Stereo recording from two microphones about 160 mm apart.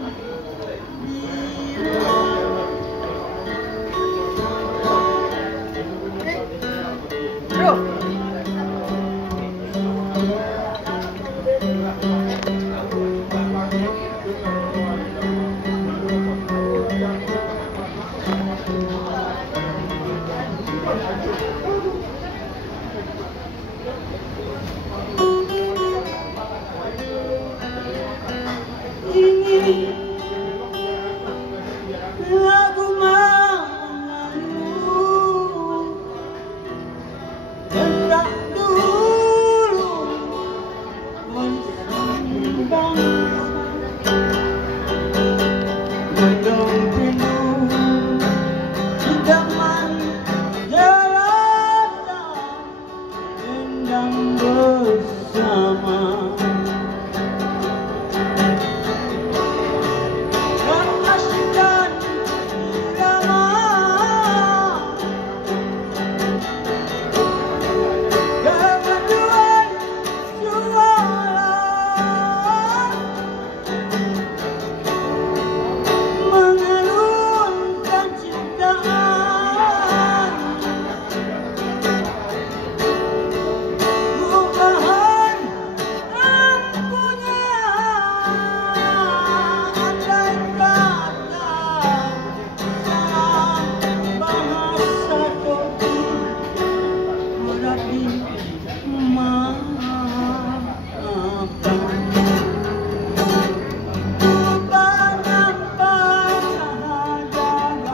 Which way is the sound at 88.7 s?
45° left (ahead or behind).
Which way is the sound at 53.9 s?
45° left (ahead or behind).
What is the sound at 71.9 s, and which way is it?
Music, 45° left (ahead or behind).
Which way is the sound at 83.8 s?
45° left (ahead or behind).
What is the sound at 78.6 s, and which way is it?
Music, 45° left (ahead or behind).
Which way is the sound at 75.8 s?
45° left (ahead or behind).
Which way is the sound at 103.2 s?
45° left (ahead or behind).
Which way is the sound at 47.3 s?
50° left (ahead or behind).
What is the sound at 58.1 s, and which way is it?
Music, 45° left (ahead or behind).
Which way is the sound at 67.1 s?
45° left (ahead or behind).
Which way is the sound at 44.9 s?
50° left (ahead or behind).